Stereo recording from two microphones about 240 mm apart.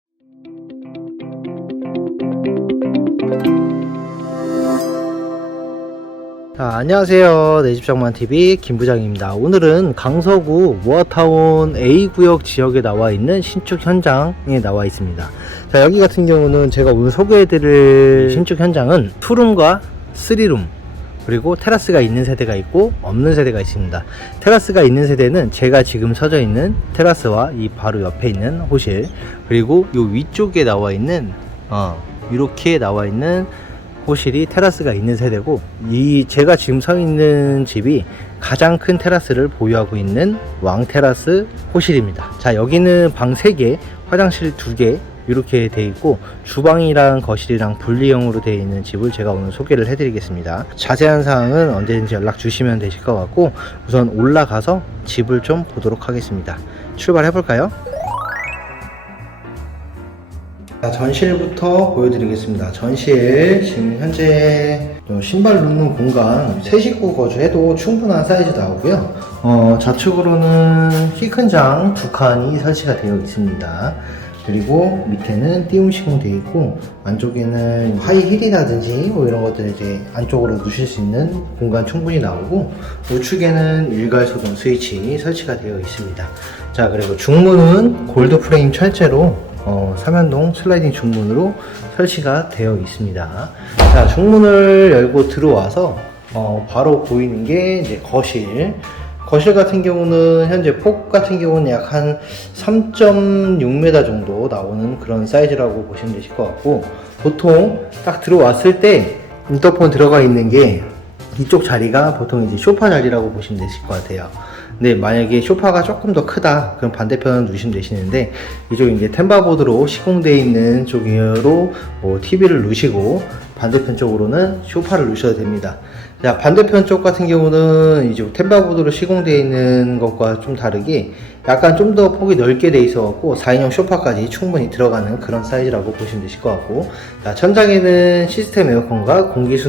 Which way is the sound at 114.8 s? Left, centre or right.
Centre.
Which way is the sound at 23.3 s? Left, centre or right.
Centre.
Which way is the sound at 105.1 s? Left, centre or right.
Centre.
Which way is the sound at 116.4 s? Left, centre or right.
Centre.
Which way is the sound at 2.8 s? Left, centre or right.
Centre.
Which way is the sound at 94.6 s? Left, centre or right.
Centre.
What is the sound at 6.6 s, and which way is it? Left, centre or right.
Speech, centre.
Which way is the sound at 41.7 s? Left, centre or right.
Centre.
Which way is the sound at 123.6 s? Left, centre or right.
Centre.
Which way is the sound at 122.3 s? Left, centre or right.
Centre.